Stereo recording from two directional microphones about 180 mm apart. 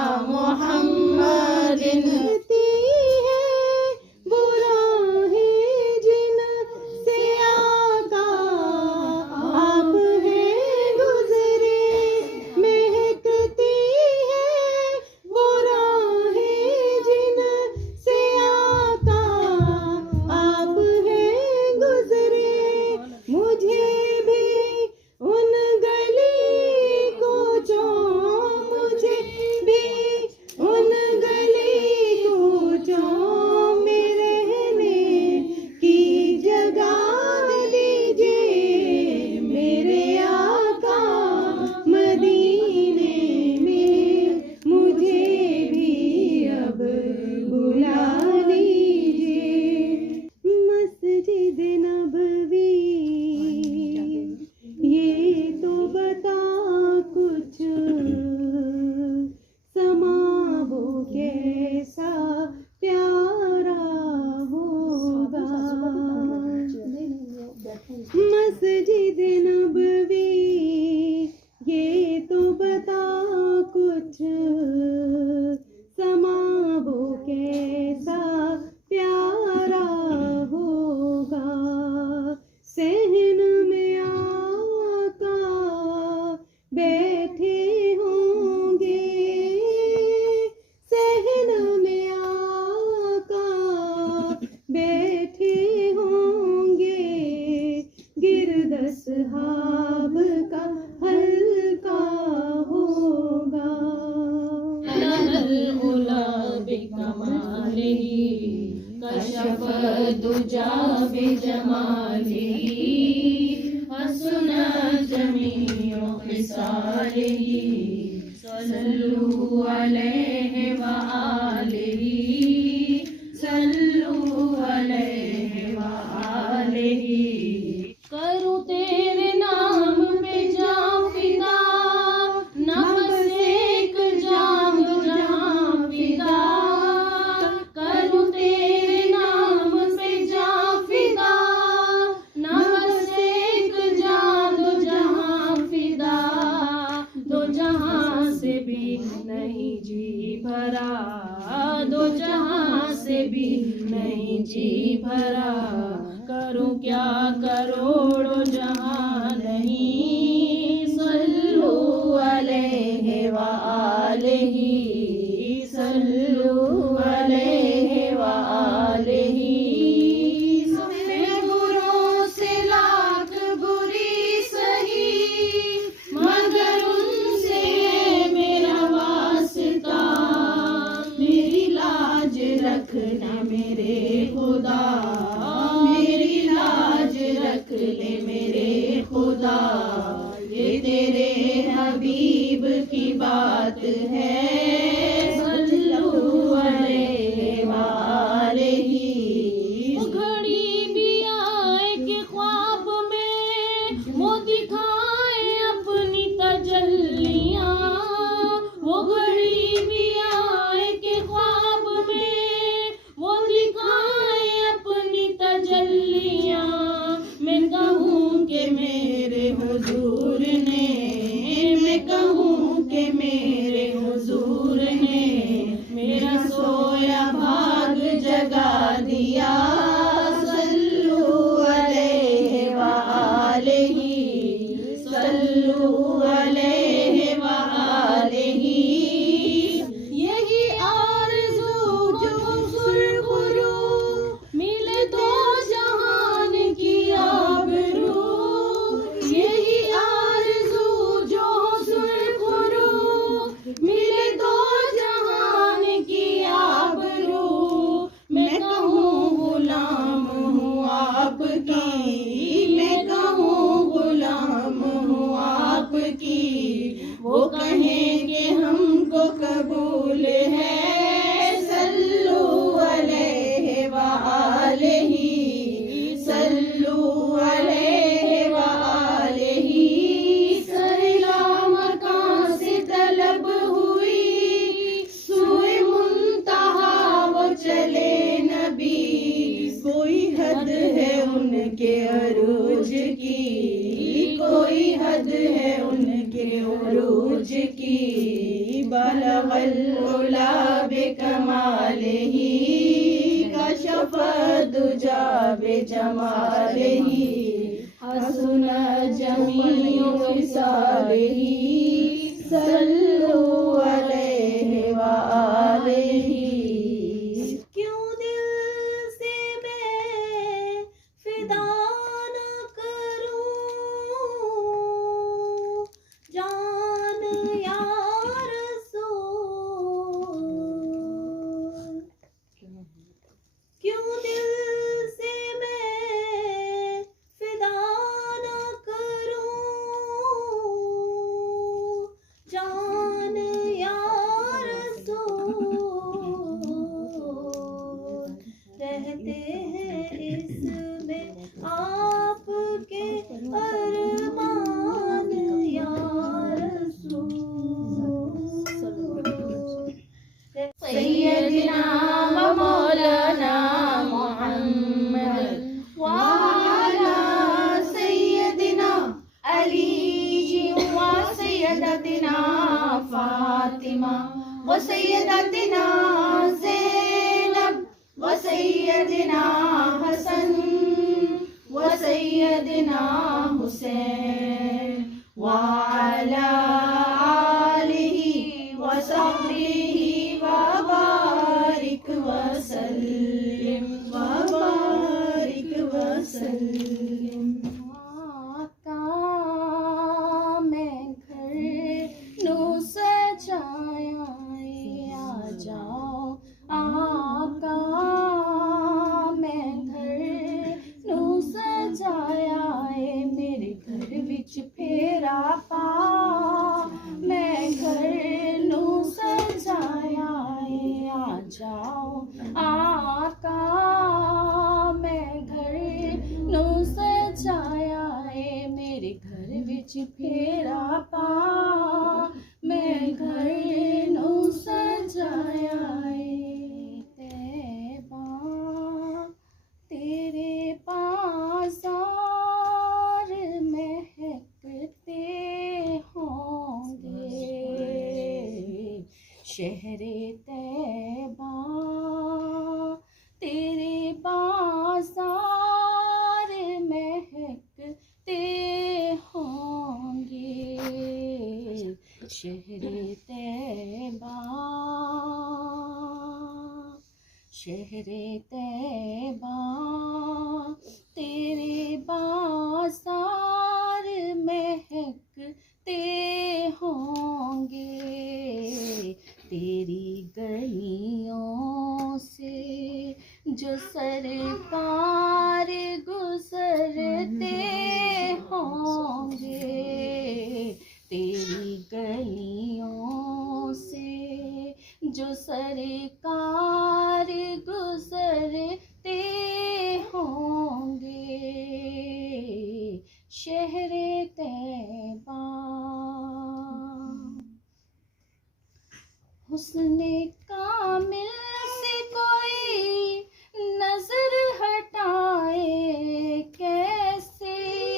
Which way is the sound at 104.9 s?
10° right (ahead or behind).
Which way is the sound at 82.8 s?
45° right (ahead or behind).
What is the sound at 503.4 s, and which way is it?
Female singing, 40° left (ahead or behind).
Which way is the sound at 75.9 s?
45° right (ahead or behind).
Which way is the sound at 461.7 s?
20° right (ahead or behind).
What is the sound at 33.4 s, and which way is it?
Music, 40° right (ahead or behind).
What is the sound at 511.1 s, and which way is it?
Child singing, 40° left (ahead or behind).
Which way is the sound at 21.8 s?
40° right (ahead or behind).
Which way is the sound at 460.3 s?
30° left (ahead or behind).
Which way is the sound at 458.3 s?
40° left (ahead or behind).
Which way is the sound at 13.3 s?
25° right (ahead or behind).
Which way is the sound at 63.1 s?
50° right (ahead or behind).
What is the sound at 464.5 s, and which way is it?
Music, 40° left (ahead or behind).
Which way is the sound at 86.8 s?
50° right (ahead or behind).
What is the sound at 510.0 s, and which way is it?
Female singing, 40° left (ahead or behind).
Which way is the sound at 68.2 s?
40° right (ahead or behind).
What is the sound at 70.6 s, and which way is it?
Female singing, 45° right (ahead or behind).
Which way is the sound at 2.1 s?
25° right (ahead or behind).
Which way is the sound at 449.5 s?
45° left (ahead or behind).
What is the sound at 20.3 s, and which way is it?
Music, 30° right (ahead or behind).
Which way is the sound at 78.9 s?
45° right (ahead or behind).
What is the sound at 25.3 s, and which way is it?
Child singing, 30° right (ahead or behind).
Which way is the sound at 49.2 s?
45° right (ahead or behind).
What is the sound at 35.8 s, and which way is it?
Child singing, 40° right (ahead or behind).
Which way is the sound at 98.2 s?
45° right (ahead or behind).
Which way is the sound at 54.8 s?
50° right (ahead or behind).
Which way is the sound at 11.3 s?
40° right (ahead or behind).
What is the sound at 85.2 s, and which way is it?
Child singing, 45° right (ahead or behind).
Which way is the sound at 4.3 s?
25° right (ahead or behind).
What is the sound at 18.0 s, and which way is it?
Child singing, 25° right (ahead or behind).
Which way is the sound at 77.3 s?
45° right (ahead or behind).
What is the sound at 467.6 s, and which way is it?
Female singing, 40° left (ahead or behind).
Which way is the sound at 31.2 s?
40° right (ahead or behind).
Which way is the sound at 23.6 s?
40° right (ahead or behind).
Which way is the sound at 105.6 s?
35° right (ahead or behind).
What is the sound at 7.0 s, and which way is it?
Child singing, 25° right (ahead or behind).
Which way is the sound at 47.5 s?
45° right (ahead or behind).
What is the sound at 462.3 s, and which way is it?
Female singing, 35° left (ahead or behind).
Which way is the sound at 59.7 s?
50° right (ahead or behind).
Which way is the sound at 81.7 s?
45° right (ahead or behind).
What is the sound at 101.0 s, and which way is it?
Singing, 45° right (ahead or behind).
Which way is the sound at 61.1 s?
45° right (ahead or behind).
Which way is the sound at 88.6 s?
40° right (ahead or behind).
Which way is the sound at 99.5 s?
45° right (ahead or behind).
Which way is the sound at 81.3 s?
45° right (ahead or behind).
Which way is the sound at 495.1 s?
35° left (ahead or behind).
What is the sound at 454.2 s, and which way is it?
Female singing, 40° left (ahead or behind).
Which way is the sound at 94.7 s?
50° right (ahead or behind).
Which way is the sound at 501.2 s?
40° left (ahead or behind).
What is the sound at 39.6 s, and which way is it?
Music, 45° right (ahead or behind).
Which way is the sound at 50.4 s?
45° right (ahead or behind).